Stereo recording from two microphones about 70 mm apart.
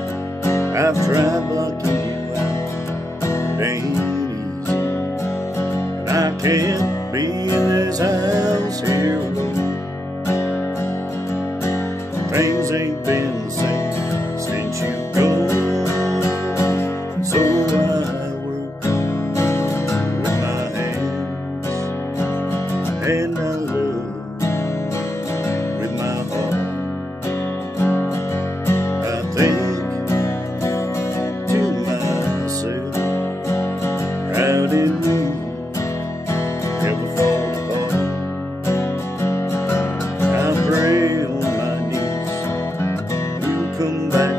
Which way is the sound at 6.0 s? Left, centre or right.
Right.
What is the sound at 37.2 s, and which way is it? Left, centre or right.
Music, left.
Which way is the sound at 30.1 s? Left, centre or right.
Left.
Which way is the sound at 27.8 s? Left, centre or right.
Left.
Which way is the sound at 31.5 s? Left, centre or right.
Right.